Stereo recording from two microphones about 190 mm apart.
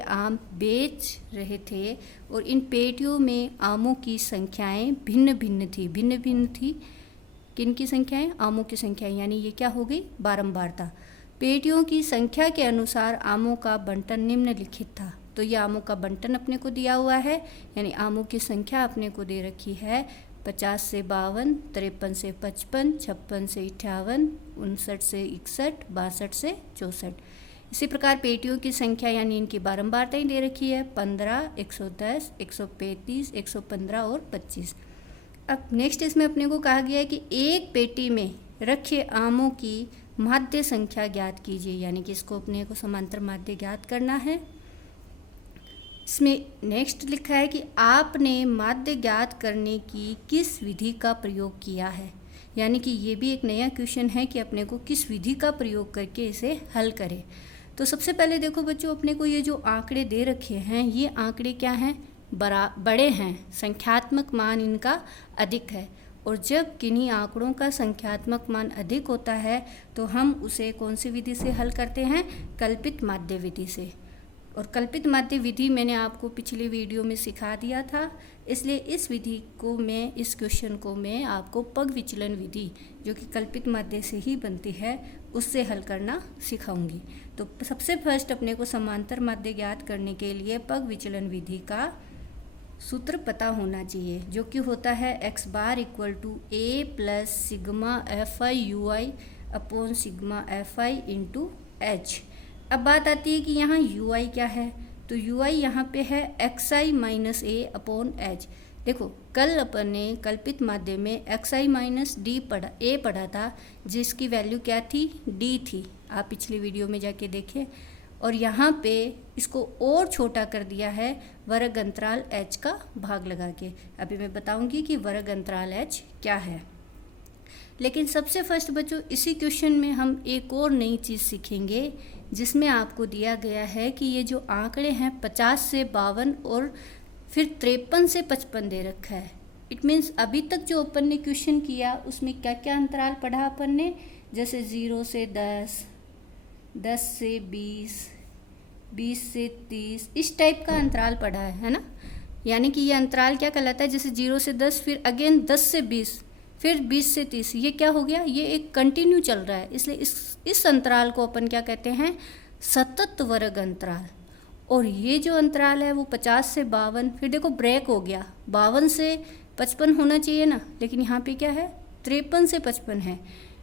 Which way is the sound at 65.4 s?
65° left (ahead or behind).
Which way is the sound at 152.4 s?
60° left (ahead or behind).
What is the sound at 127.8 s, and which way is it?
A woman's voice, 60° left (ahead or behind).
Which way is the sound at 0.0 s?
60° left (ahead or behind).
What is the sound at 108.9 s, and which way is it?
A woman's voice, 60° left (ahead or behind).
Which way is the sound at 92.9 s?
55° left (ahead or behind).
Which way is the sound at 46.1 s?
60° left (ahead or behind).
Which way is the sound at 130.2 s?
65° left (ahead or behind).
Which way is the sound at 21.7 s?
60° left (ahead or behind).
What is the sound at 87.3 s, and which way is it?
A woman's voice, 55° left (ahead or behind).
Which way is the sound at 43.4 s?
60° left (ahead or behind).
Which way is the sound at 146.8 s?
45° left (ahead or behind).